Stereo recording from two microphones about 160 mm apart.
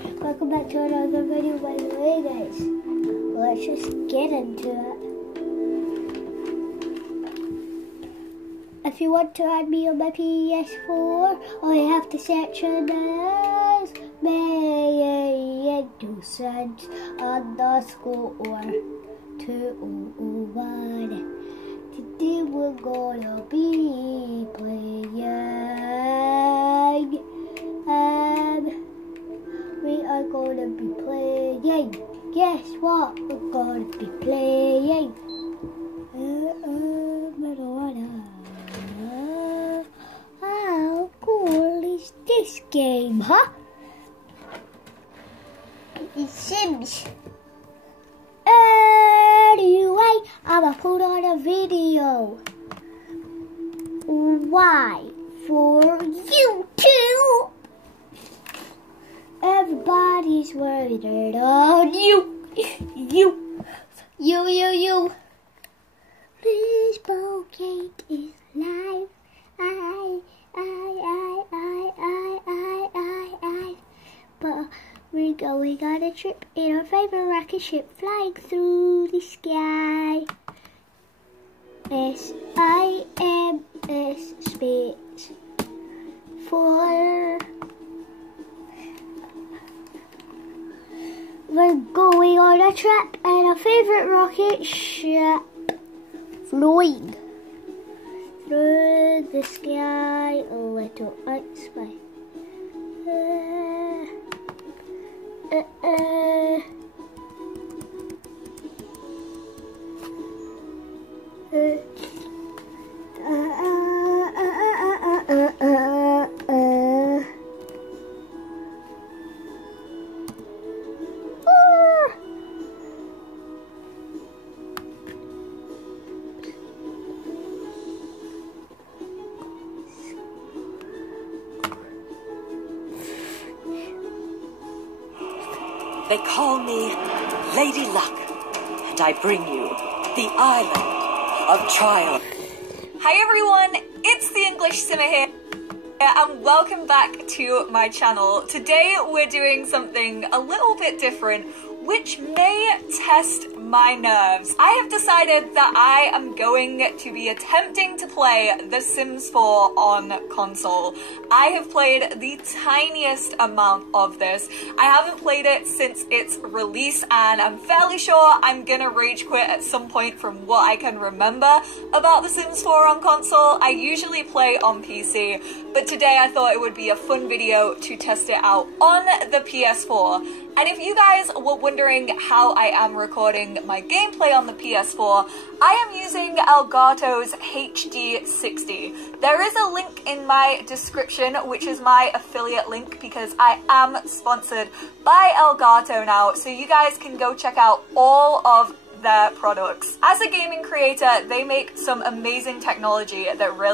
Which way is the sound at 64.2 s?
50° left (ahead or behind).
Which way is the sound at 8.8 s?
50° left (ahead or behind).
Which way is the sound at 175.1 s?
40° right (ahead or behind).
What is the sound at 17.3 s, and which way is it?
Child singing, 45° left (ahead or behind).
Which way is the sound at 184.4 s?
30° right (ahead or behind).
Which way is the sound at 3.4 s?
40° left (ahead or behind).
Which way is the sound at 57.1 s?
50° left (ahead or behind).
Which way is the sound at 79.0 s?
40° left (ahead or behind).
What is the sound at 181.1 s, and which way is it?
A woman's voice, 40° right (ahead or behind).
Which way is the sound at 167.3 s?
40° right (ahead or behind).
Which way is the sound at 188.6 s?
55° right (ahead or behind).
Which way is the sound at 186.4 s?
20° right (ahead or behind).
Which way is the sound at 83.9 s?
45° left (ahead or behind).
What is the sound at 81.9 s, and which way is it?
Child singing, 40° left (ahead or behind).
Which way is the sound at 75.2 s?
45° left (ahead or behind).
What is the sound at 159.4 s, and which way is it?
A woman's voice, 40° right (ahead or behind).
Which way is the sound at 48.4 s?
45° left (ahead or behind).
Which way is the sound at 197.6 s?
20° right (ahead or behind).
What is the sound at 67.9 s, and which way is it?
Child singing, 45° left (ahead or behind).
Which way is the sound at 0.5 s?
55° left (ahead or behind).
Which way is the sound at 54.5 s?
35° left (ahead or behind).